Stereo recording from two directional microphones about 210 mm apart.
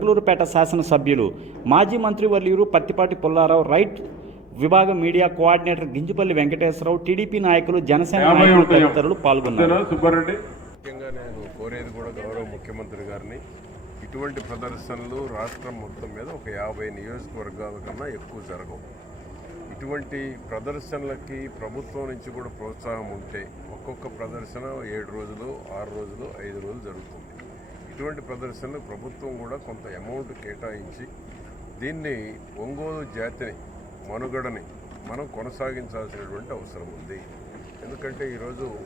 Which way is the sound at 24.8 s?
10° left (ahead or behind).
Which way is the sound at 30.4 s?
5° left (ahead or behind).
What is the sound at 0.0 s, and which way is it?
A man's voice, 30° right (ahead or behind).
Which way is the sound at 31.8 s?
10° left (ahead or behind).